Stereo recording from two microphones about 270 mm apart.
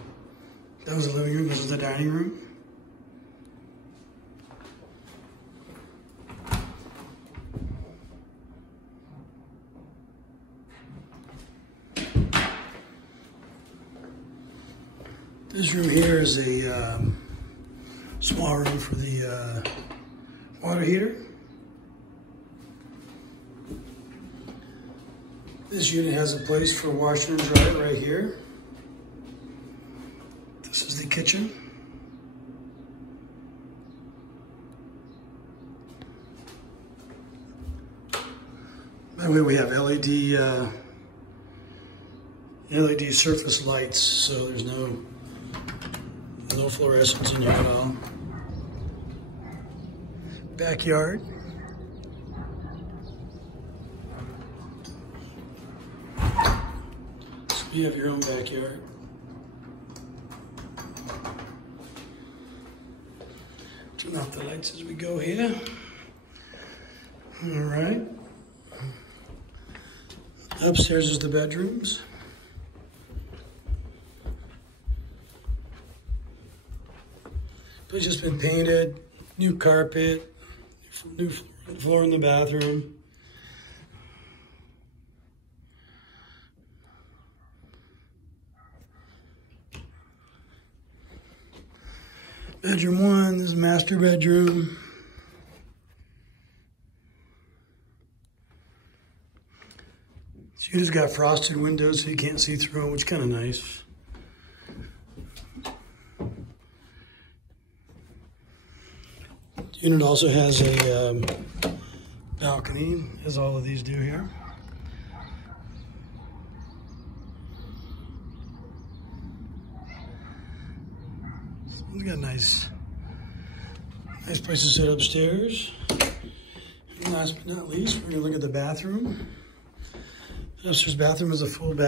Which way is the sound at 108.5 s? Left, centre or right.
Centre.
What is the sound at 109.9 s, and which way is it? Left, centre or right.
Speech, centre.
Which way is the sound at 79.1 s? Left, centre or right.
Right.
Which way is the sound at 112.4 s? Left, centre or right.
Centre.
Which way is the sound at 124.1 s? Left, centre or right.
Centre.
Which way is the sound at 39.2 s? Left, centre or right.
Centre.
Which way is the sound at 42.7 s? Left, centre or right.
Centre.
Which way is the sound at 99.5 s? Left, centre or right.
Centre.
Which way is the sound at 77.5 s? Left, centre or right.
Centre.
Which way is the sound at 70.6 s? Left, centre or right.
Right.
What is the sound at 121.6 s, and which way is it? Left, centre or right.
Speech, centre.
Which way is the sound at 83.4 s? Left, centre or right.
Centre.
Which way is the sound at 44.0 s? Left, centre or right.
Centre.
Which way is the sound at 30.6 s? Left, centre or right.
Centre.